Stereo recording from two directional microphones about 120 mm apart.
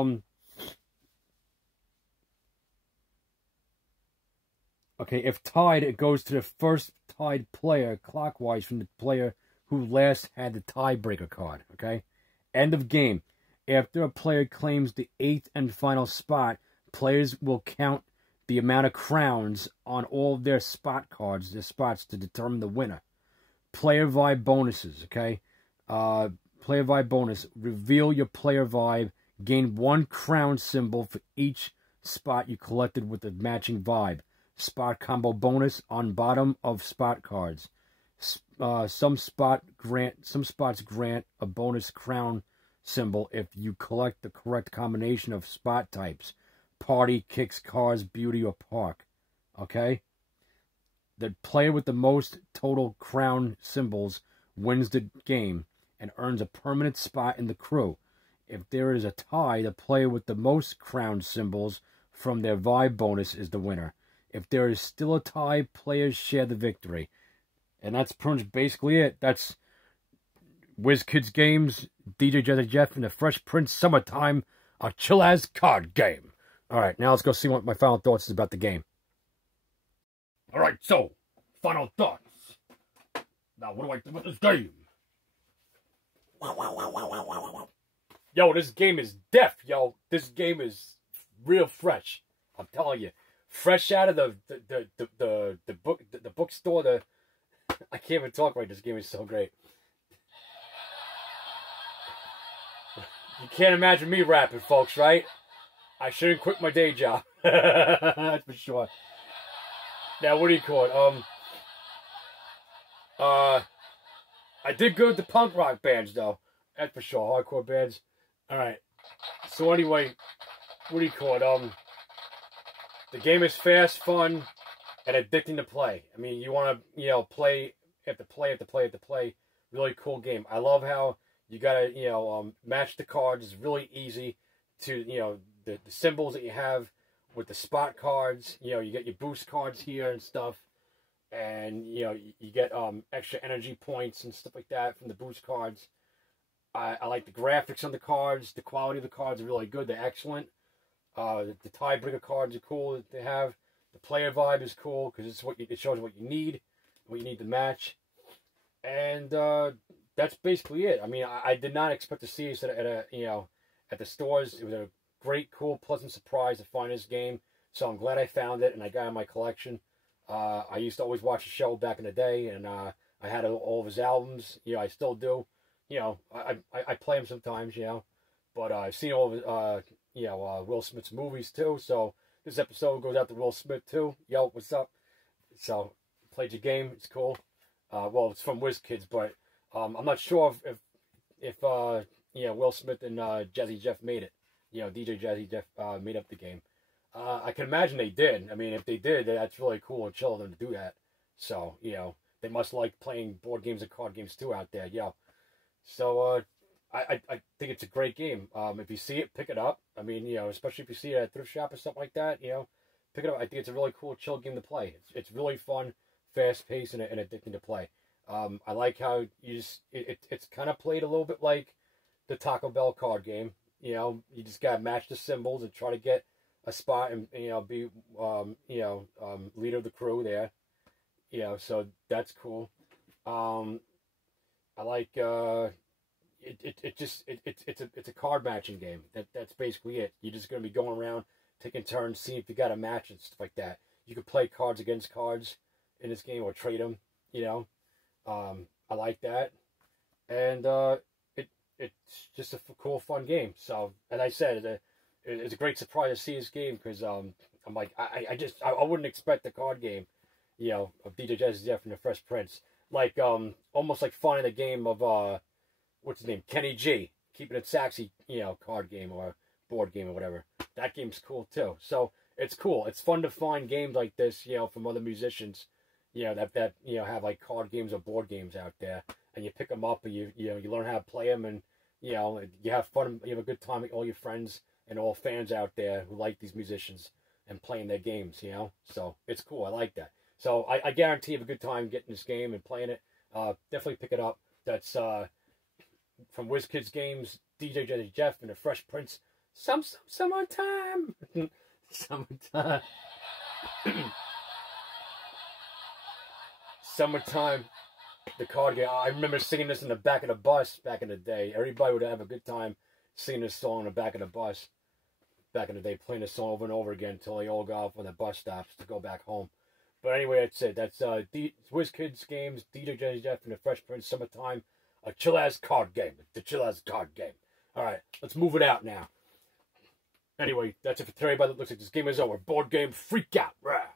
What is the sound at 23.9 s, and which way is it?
Speech, 25° left (ahead or behind).